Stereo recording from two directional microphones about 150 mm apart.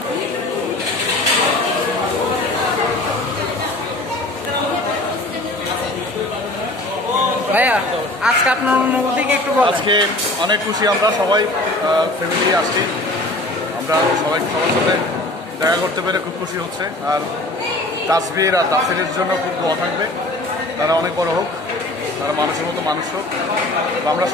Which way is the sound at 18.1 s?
20° right (ahead or behind).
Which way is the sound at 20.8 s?
25° right (ahead or behind).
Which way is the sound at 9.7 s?
30° right (ahead or behind).